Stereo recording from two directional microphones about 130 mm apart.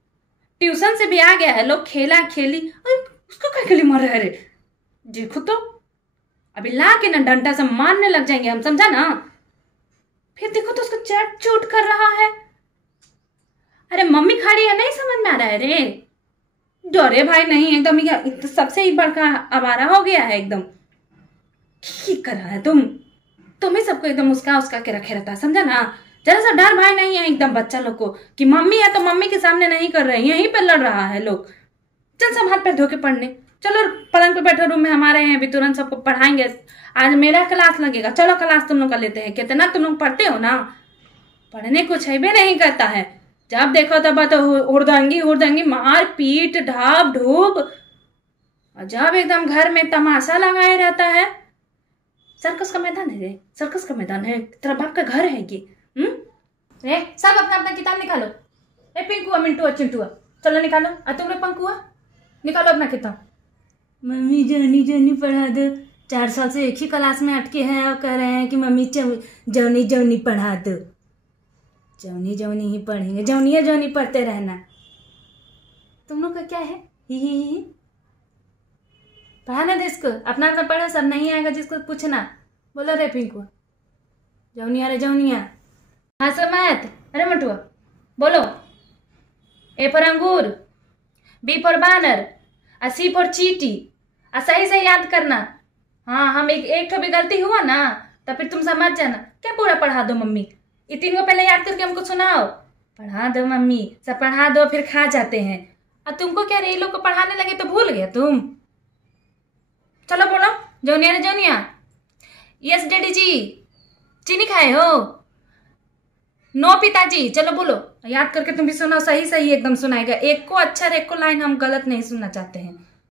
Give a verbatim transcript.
Tuition से भी आ गया है, लोग खेला खेली, अरे उसको क्या खेली मर रहे रे, देखो तो अभी ला के ना डंडा से मारने लग जाएंगे हम, समझा ना। फिर देखो तो उसको चट चूट कर रहा है। अरे मम्मी खड़ी है, नहीं समझ में आ रहा है रे। डरे भाई नहीं, एकदम तो सबसे ही बड़का आवारा हो गया है एकदम। ठीक कर रहा है तुम तुम्हें सबको एकदम उसका उसका के रखे रहता है, समझा ना। जरा सा डर भाई नहीं है एकदम बच्चा लोग को कि मम्मी है तो मम्मी के सामने नहीं कर रहे हैं, यहीं पे लड़ रहा है लोग। चल सब हाथ पैर धो के पढ़ने चलो, पलंग पे बैठो, रूम में हमारे हैं, अभी तुरंत सबको पढ़ाएंगे। आज मेरा क्लास लगेगा, चलो क्लास तुम लोग का लेते हैं। कितना तुम लोग पढ़ते हो ना, पढ़ने को छेबे नहीं करता है। जब देखो तब तो हुड़दंगी हुड़दंगी, मार पीट ढाप ढूप, जब एकदम घर में तमाशा लगाए रहता है। सर्कस का मैदान है रे, सर्कस का मैदान है, तेरा बाप का घर है ये। हम्म रे सब अपना अपना किताब निकालो। ए पिंकुआ मिंटुआ चिंटुआ चलो निकालो। आ तुम रे पंकुआ निकालो अपना किताब। मम्मी जनी जनी पढ़ा दो, चार साल से एक ही क्लास में अटके हैं और कह रहे हैं कि मम्मी जौनी जौनी पढ़ा दो। जौनी जौनी ही पढ़ेंगे, जौनिया जौनी पढ़ते रहना। तुम लोग का क्या है, ही ही ही पढ़ाना दे इसको, अपना अपना पढ़ा, सब नहीं आएगा जिसको पूछना। बोलो रे पिंकुआ जौनिया रे जौनिया। हाँ समत। अरे मटुआ बोलो। ए पर अंगूर, बी पर बानर, आ सी पर चीटी। आ सही से याद करना। हाँ हम एक एक ठो भी गलती हुआ ना तो फिर तुम समझ जाना। क्या पूरा पढ़ा दो मम्मी, ये तीन को पहले याद करके हमको सुनाओ। पढ़ा दो मम्मी, सब पढ़ा दो फिर खा जाते हैं। अब तुमको क्या रे, लोग को पढ़ाने लगे तो भूल गया तुम। चलो बोलो जौनिया रे जौनिया। यस डैडी जी। चीनी खाए हो? नो पिताजी। चलो बोलो, याद करके तुम भी सुनाओ, सही सही एकदम सुनाएगा। एक को अच्छा एक को लाइन हम गलत नहीं सुनना चाहते हैं।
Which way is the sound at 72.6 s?
15° left (ahead or behind).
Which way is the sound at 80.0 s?
20° left (ahead or behind).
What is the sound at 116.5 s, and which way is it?
A woman's voice, 35° left (ahead or behind).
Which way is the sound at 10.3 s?
45° left (ahead or behind).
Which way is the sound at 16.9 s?
40° left (ahead or behind).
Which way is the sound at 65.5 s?
25° left (ahead or behind).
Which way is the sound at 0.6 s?
35° left (ahead or behind).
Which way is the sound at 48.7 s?
35° left (ahead or behind).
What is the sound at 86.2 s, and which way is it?
A woman's voice, 35° left (ahead or behind).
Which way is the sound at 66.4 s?
25° left (ahead or behind).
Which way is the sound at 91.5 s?
30° left (ahead or behind).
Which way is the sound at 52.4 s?
40° left (ahead or behind).